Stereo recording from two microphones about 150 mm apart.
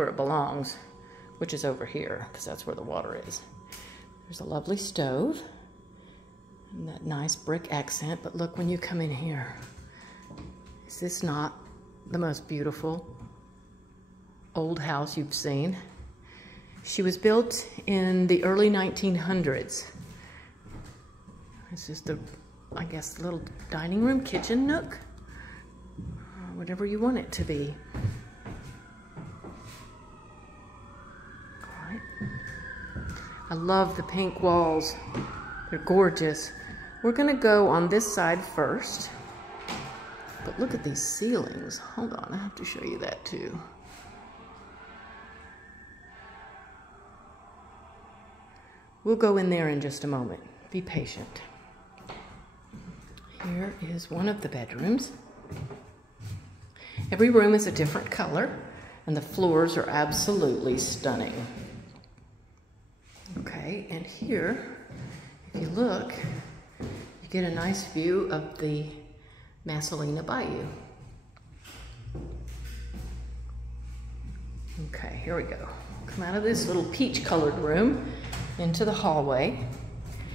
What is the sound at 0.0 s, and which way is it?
A woman's voice, 15° left (ahead or behind).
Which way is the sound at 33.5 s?
20° left (ahead or behind).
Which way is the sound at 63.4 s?
20° left (ahead or behind).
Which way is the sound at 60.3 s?
25° left (ahead or behind).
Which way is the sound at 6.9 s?
25° left (ahead or behind).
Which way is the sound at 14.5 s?
15° left (ahead or behind).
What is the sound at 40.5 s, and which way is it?
Speech, 25° left (ahead or behind).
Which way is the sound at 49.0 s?
20° left (ahead or behind).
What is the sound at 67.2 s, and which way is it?
A woman's voice, 20° left (ahead or behind).